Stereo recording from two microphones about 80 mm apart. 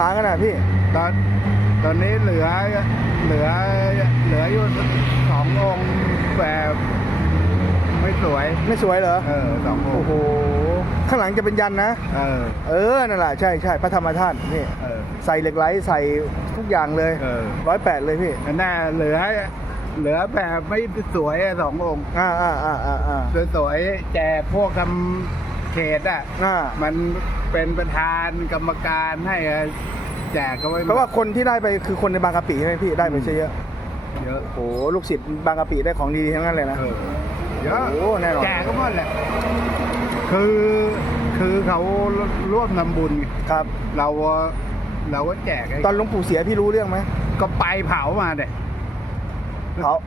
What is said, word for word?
ล้างกันนะพี่ตอนตอนนี้เหลือเหลือเหลืออยู่สององค์แบบไม่สวยไม่สวยเหรอเออสององค์โอ้โหข้างหลังจะเป็นยันนะเออเออนั่นแหละใช่ใช่พระธรรมธาตุนี่ใส่เหล็กไหลใส่ทุกอย่างเลยร้อยแปดเลยพี่น่าเหลือเหลือแบบไม่สวยสององค์อ่าอ่าอ่าอ่าสวยๆแจกพวกทำเขตอ่ะมันเป็นประธานกรรมการให้แจกก็ไว้เพราะว่าคนที่ได้ไปคือคนในบางกะปิใช่ไหมพี่ได้ไปเยอะเยอะโอ้โหลูกศิษย์บางกะปิได้ของดีทั้งนั้นเลยนะเยอะโอ้แน่นอนแจกก็หมดแหละคือคือเขาร่วมทำบุญครับเราเราก็แจกตอนหลวงปู่เสียพี่รู้เรื่องไหมก็ไปเผามาเด็กเผา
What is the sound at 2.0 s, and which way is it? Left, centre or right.
Speech, left.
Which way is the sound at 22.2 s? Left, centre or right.
Left.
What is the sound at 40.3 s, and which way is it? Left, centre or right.
Speech, left.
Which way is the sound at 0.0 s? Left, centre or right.
Left.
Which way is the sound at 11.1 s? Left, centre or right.
Left.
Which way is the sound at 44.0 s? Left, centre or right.
Left.